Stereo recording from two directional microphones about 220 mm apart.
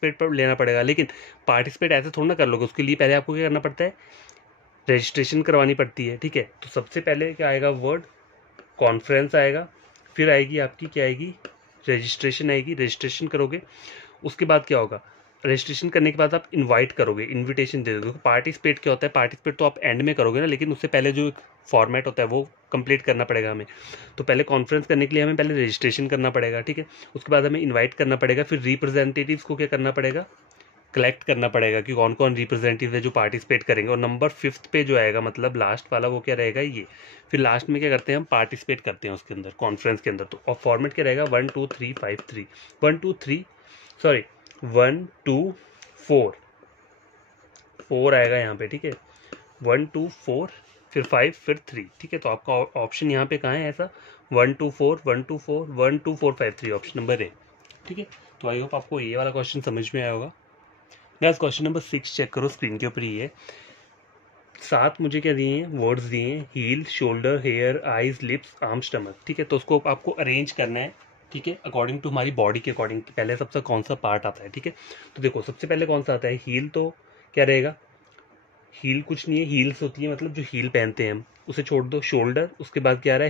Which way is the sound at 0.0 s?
45° left (ahead or behind).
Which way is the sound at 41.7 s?
55° left (ahead or behind).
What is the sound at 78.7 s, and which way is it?
Speech, 50° left (ahead or behind).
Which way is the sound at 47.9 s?
55° left (ahead or behind).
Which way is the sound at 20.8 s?
40° left (ahead or behind).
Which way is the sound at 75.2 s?
55° left (ahead or behind).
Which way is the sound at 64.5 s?
55° left (ahead or behind).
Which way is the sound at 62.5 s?
10° left (ahead or behind).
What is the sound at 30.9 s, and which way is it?
Speech, 40° left (ahead or behind).